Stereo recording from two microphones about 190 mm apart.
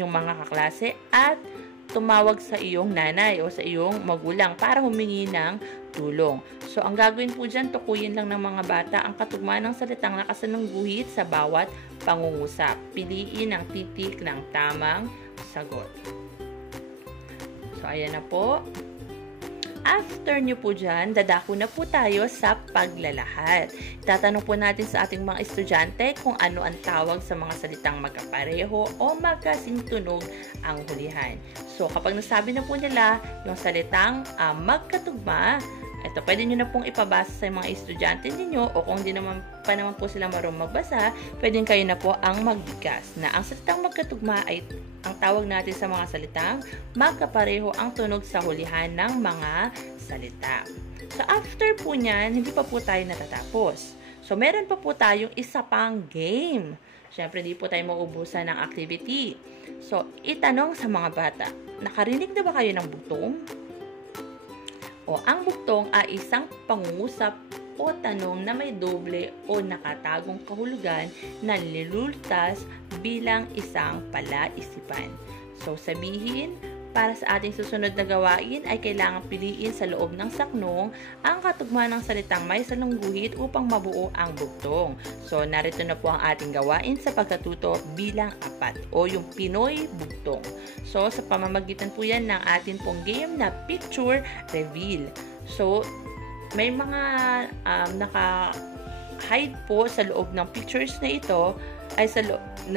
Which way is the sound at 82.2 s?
60° right (ahead or behind).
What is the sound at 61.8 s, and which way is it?
A woman's voice, 60° right (ahead or behind).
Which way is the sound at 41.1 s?
60° right (ahead or behind).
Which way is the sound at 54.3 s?
60° right (ahead or behind).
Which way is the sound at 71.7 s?
55° right (ahead or behind).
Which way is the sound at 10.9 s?
65° right (ahead or behind).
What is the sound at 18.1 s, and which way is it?
A woman's voice, 65° right (ahead or behind).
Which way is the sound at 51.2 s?
60° right (ahead or behind).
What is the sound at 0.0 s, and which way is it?
A woman's voice, 60° right (ahead or behind).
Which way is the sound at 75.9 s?
65° right (ahead or behind).